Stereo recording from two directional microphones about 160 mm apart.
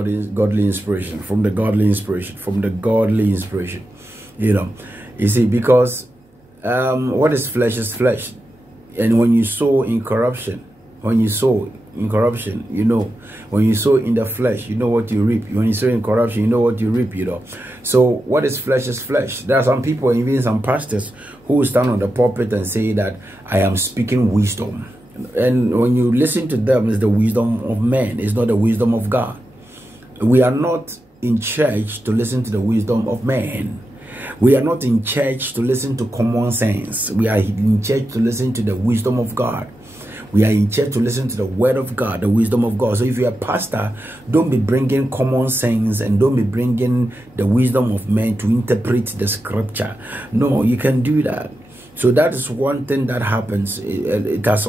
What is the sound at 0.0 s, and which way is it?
Speech, 15° right (ahead or behind).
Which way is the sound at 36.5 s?
15° right (ahead or behind).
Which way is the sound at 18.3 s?
15° right (ahead or behind).